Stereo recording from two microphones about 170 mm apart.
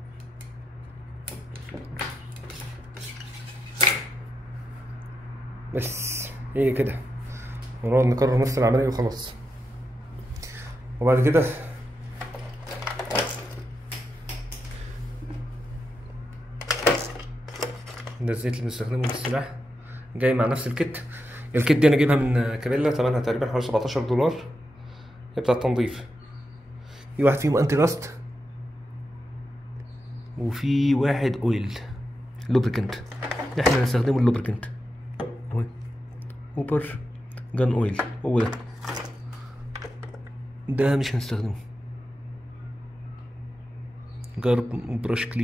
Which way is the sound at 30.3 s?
Centre (ahead or behind).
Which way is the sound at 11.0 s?
15° right (ahead or behind).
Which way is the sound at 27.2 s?
15° right (ahead or behind).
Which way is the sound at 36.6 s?
10° left (ahead or behind).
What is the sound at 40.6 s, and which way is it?
Speech, 5° right (ahead or behind).